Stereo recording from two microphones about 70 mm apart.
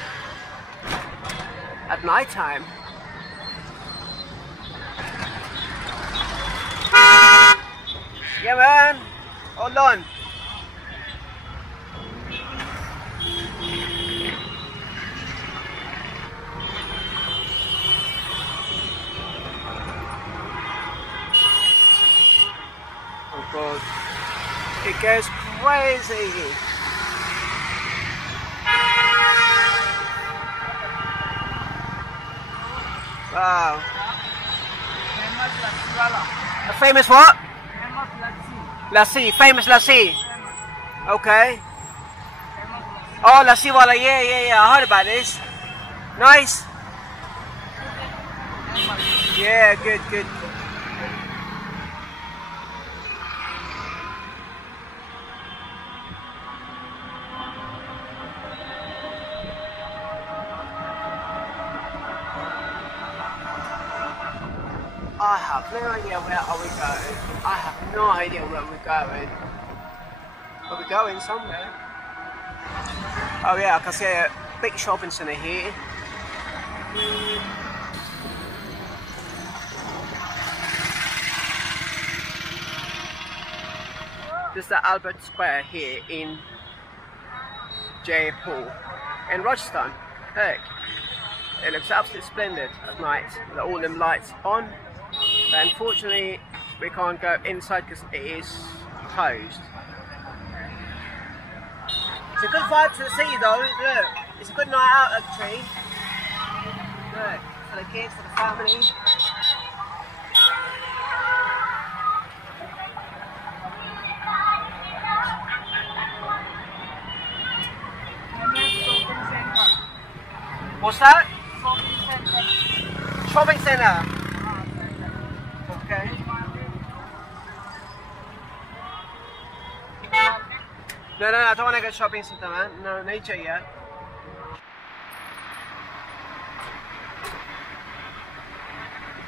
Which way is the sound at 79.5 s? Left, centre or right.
Left.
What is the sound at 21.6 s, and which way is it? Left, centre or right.
Vehicle, right.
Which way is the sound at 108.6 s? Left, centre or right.
Left.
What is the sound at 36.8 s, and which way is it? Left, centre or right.
Speech, right.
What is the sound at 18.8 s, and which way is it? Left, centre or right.
Music, left.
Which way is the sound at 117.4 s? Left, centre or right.
Left.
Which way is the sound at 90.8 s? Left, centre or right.
Left.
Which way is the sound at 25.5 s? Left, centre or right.
Centre.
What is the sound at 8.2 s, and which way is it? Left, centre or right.
Speech, left.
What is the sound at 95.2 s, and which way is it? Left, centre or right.
Buzzer, left.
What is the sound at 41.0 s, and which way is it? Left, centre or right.
Speech, centre.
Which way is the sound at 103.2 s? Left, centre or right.
Centre.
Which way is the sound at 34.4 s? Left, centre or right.
Left.